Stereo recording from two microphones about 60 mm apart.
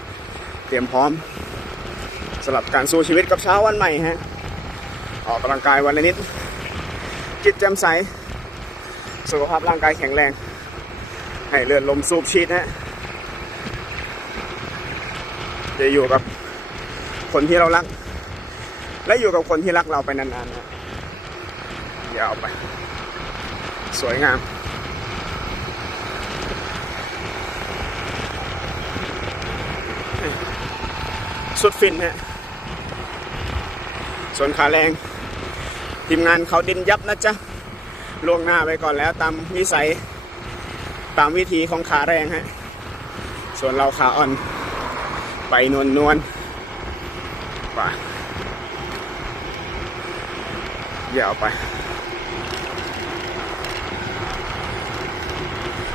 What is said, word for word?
เตรียมพร้อมสำหรับการสู้ชีวิตกับเช้าวันใหม่ฮะออกกำลังกายวันละนิดจิตแจ่มใสสุขภาพร่างกายแข็งแรงให้เลือดลมสูบฉีดฮะจะอยู่กับคนที่เรารักและอยู่กับคนที่รักเราไปนานๆนะยาวไปสวยงามสุดฟินฮะส่วนขาแรงทีมงานเขาดินยับนะจ๊ะล่วงหน้าไปก่อนแล้วตามวิสัยตามวิธีของขาแรงฮะส่วนเราขาอ่อนไปนวลนวลไปยาวไป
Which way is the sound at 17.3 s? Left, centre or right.
Left.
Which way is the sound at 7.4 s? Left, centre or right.
Left.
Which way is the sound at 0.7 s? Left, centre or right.
Left.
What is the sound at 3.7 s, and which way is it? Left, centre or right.
Speech, centre.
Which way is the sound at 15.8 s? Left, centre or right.
Left.